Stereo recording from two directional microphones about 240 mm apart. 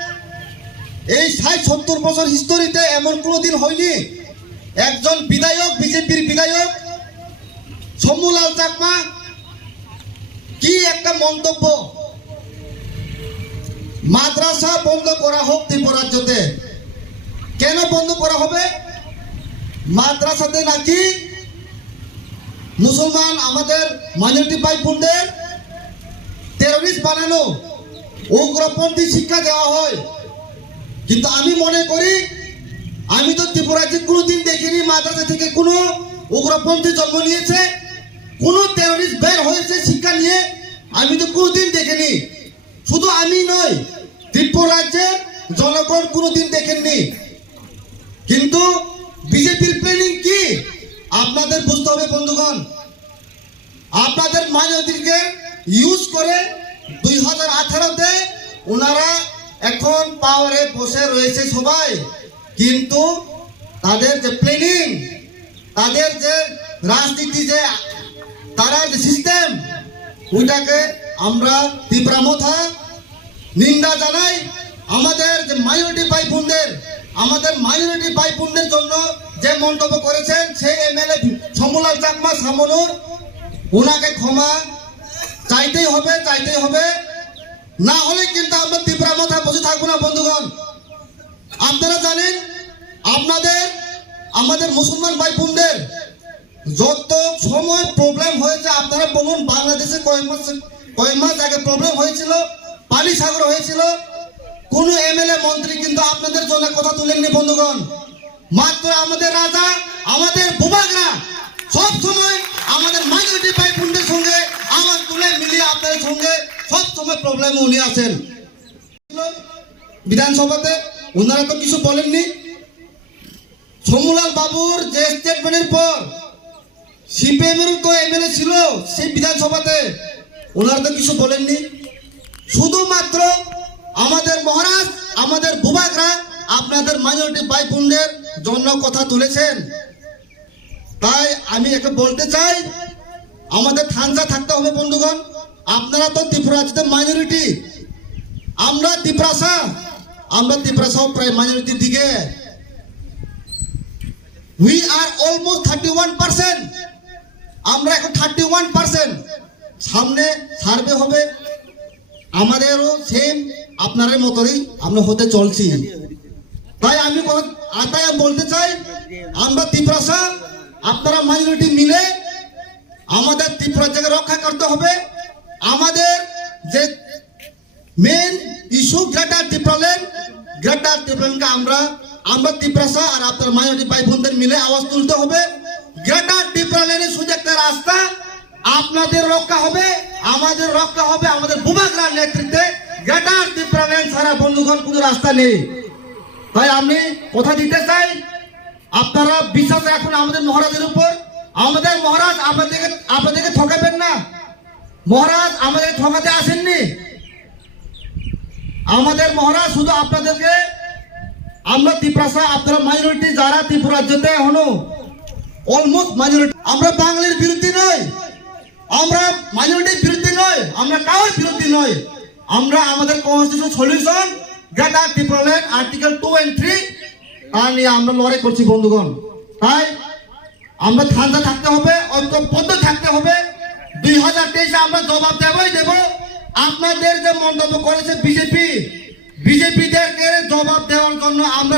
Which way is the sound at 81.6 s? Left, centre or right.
Right.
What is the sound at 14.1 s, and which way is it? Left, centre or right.
A man's voice, right.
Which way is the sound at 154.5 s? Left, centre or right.
Right.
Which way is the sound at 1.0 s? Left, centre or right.
Right.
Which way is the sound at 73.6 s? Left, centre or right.
Right.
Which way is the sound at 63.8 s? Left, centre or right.
Right.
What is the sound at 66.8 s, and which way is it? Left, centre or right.
A man's voice, right.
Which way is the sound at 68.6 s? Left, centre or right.
Right.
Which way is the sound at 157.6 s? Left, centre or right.
Right.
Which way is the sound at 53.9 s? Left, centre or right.
Right.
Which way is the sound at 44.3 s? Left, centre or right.
Right.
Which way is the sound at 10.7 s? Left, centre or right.
Right.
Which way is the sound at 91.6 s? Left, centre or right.
Right.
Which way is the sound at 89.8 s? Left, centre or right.
Right.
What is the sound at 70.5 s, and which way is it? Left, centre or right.
A man's voice, right.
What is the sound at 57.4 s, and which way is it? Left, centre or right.
Speech, right.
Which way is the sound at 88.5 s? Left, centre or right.
Right.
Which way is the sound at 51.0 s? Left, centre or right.
Right.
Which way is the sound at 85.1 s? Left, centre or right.
Right.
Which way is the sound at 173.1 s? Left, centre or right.
Right.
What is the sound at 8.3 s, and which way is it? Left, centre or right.
A man's voice, right.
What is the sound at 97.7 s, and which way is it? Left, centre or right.
Speech, right.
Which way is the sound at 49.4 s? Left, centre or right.
Right.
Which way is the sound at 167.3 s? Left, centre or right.
Right.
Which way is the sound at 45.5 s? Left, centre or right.
Right.